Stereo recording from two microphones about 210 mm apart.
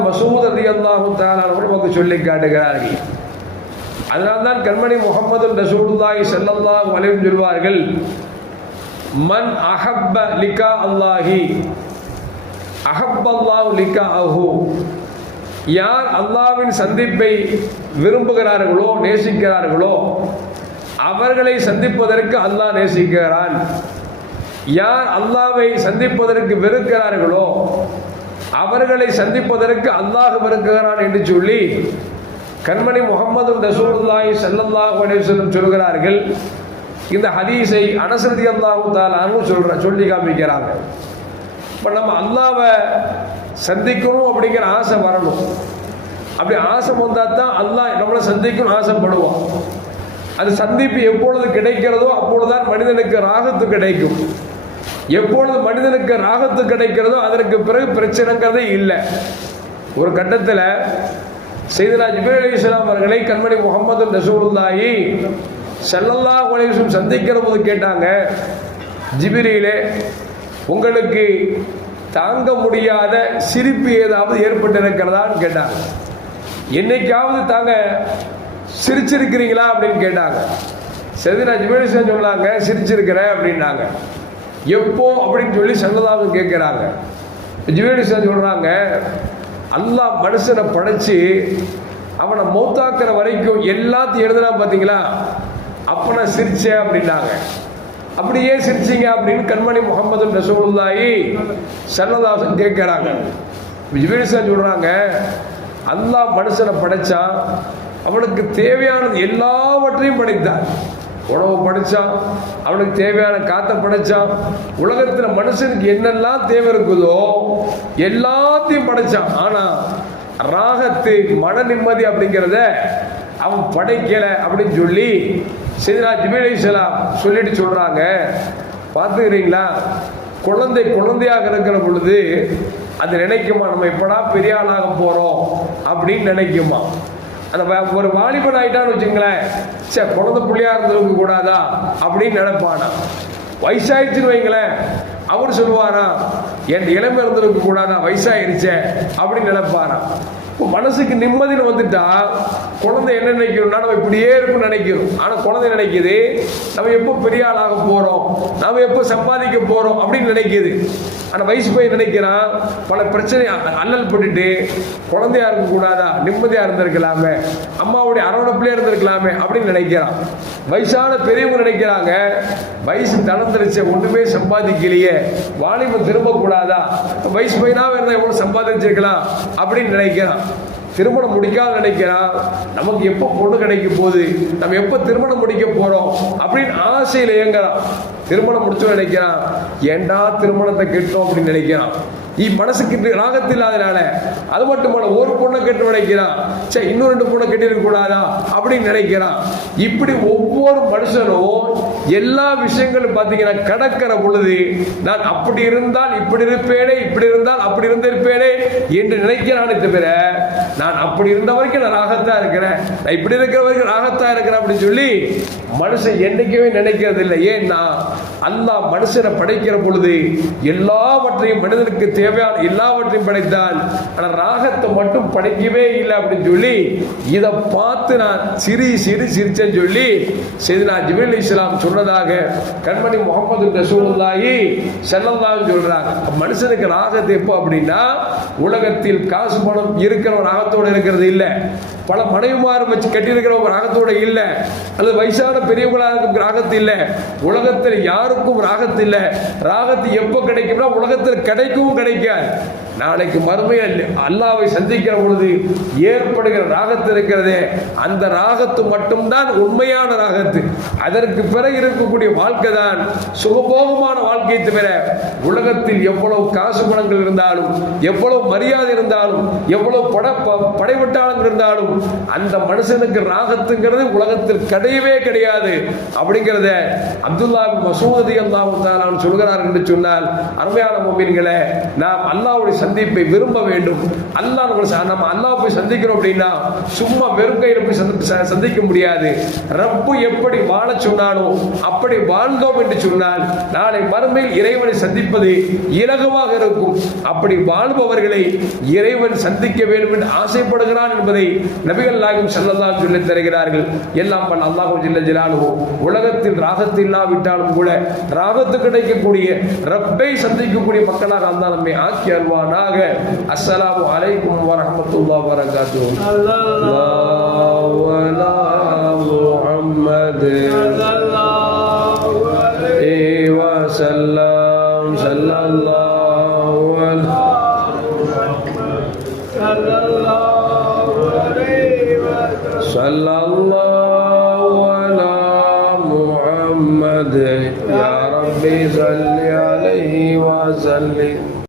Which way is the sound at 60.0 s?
60° right (ahead or behind).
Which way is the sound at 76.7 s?
60° right (ahead or behind).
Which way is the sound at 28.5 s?
60° right (ahead or behind).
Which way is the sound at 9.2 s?
60° right (ahead or behind).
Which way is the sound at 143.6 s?
60° right (ahead or behind).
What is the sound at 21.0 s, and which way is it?
A man's voice, 60° right (ahead or behind).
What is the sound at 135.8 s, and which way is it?
A man's voice, 60° right (ahead or behind).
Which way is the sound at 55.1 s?
60° right (ahead or behind).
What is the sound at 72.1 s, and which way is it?
A man's voice, 60° right (ahead or behind).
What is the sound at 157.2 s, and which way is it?
A man's voice, 70° right (ahead or behind).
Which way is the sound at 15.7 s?
60° right (ahead or behind).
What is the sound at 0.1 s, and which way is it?
A man's voice, 60° right (ahead or behind).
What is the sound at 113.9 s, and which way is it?
A man's voice, 60° right (ahead or behind).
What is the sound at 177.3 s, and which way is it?
A man's voice, 60° right (ahead or behind).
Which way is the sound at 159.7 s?
65° right (ahead or behind).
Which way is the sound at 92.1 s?
55° right (ahead or behind).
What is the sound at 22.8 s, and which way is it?
A man's voice, 60° right (ahead or behind).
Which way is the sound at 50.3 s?
60° right (ahead or behind).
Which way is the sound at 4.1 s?
60° right (ahead or behind).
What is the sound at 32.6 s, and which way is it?
A man's voice, 60° right (ahead or behind).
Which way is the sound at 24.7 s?
60° right (ahead or behind).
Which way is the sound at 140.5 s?
65° right (ahead or behind).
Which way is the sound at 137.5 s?
55° right (ahead or behind).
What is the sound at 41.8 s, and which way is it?
A man's voice, 60° right (ahead or behind).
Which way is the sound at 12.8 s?
60° right (ahead or behind).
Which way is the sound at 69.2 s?
60° right (ahead or behind).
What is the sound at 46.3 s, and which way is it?
A man's voice, 60° right (ahead or behind).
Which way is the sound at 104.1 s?
60° right (ahead or behind).